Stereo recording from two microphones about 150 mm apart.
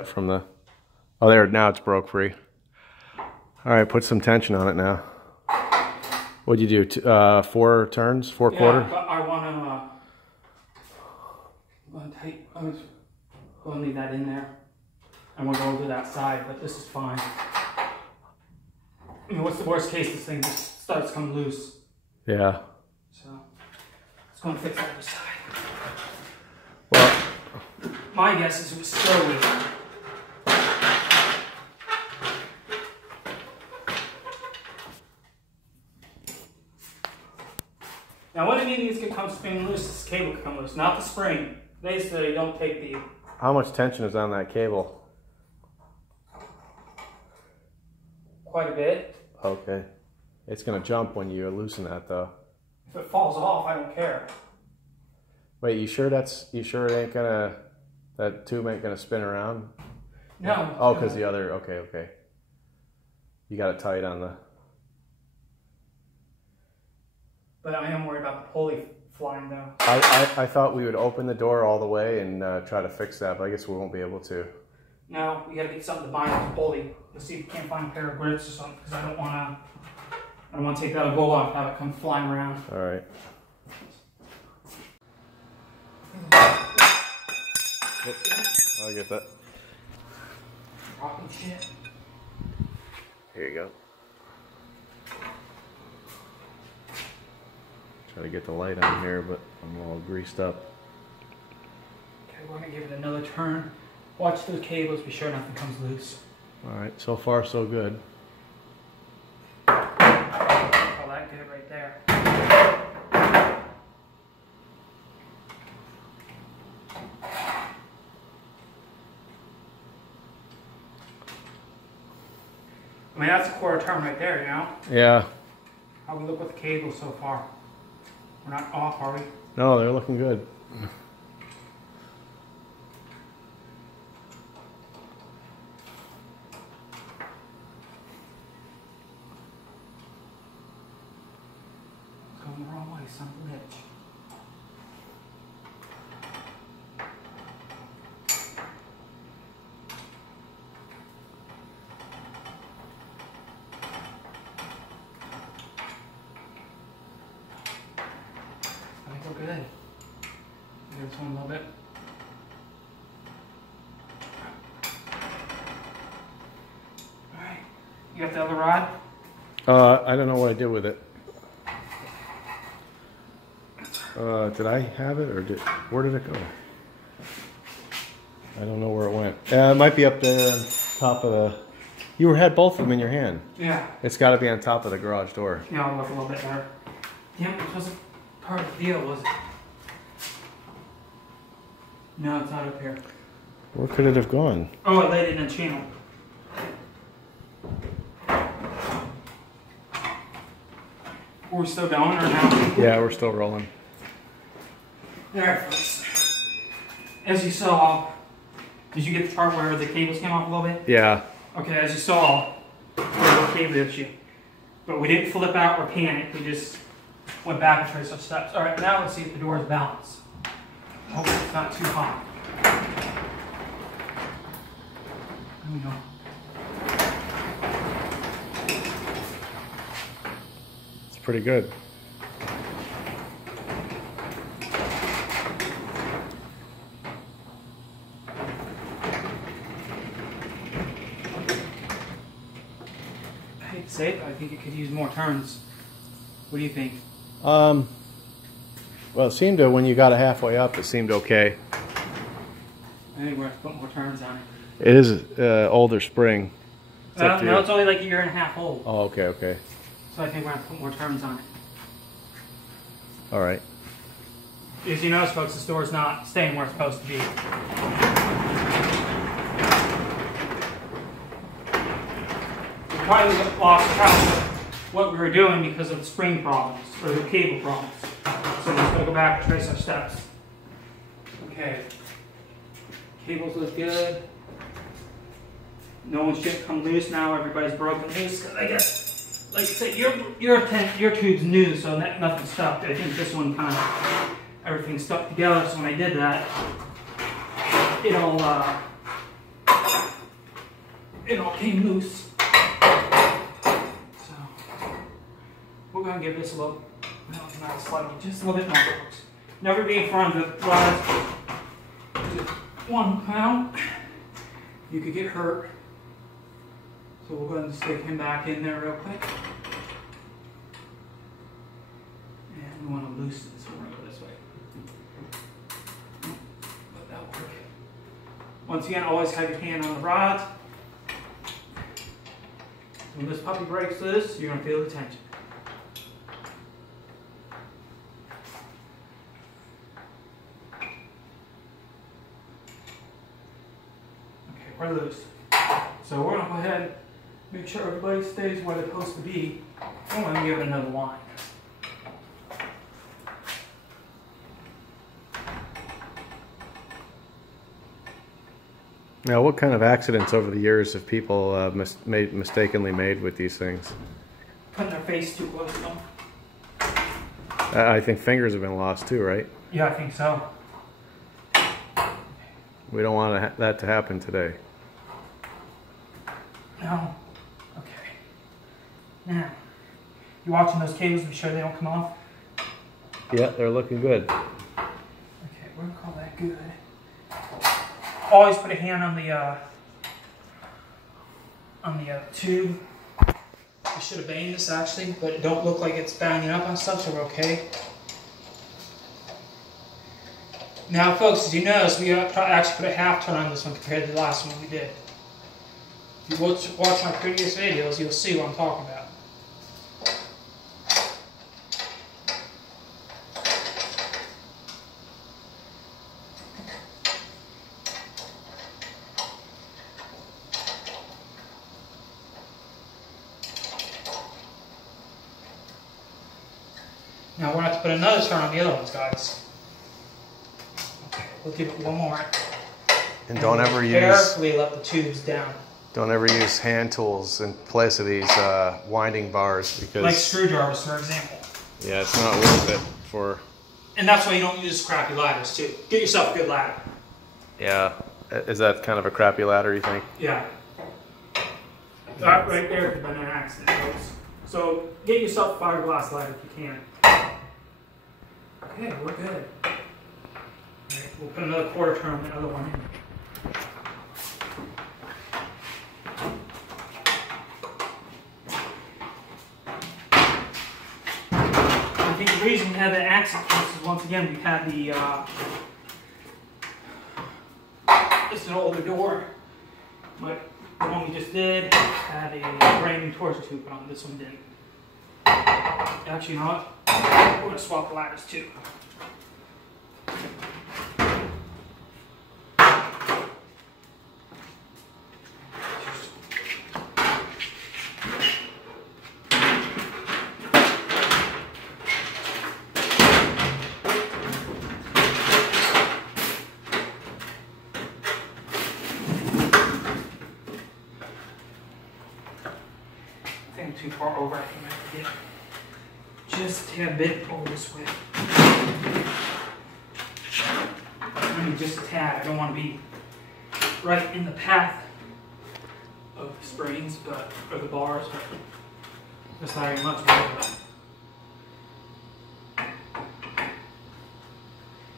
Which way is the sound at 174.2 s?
30° left (ahead or behind).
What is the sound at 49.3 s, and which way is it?
Speech, 20° left (ahead or behind).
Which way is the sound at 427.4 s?
5° right (ahead or behind).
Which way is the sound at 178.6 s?
30° left (ahead or behind).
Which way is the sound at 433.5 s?
5° right (ahead or behind).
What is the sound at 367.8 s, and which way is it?
Speech, 15° left (ahead or behind).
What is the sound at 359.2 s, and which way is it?
Speech, 15° left (ahead or behind).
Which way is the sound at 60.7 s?
30° left (ahead or behind).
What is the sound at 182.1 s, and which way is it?
Speech, 40° left (ahead or behind).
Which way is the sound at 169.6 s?
35° left (ahead or behind).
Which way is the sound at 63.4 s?
25° left (ahead or behind).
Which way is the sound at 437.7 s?
15° right (ahead or behind).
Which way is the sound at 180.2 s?
50° left (ahead or behind).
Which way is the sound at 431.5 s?
5° right (ahead or behind).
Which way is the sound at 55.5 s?
25° left (ahead or behind).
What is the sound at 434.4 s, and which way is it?
Speech, 5° right (ahead or behind).